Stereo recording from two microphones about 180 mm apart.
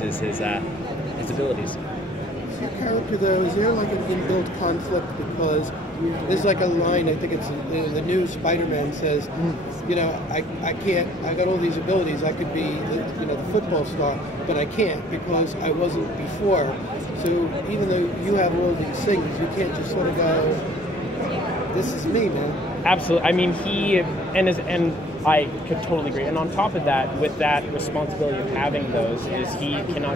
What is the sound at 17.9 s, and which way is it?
Speech, 40° left (ahead or behind).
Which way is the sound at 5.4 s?
45° left (ahead or behind).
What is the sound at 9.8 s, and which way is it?
A man's voice, 40° left (ahead or behind).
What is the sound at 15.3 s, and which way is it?
Speech, 40° left (ahead or behind).